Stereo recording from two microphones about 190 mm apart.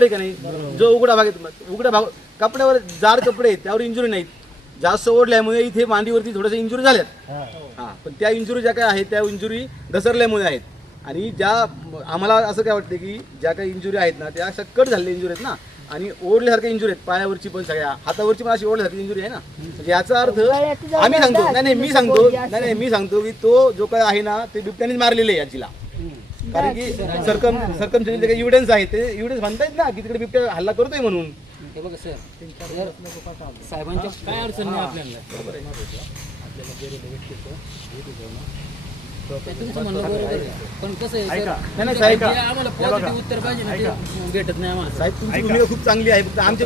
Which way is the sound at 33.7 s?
10° right (ahead or behind).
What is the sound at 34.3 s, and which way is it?
Speech, 35° right (ahead or behind).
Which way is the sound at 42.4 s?
50° right (ahead or behind).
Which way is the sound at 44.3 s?
45° right (ahead or behind).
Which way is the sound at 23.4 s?
Centre (ahead or behind).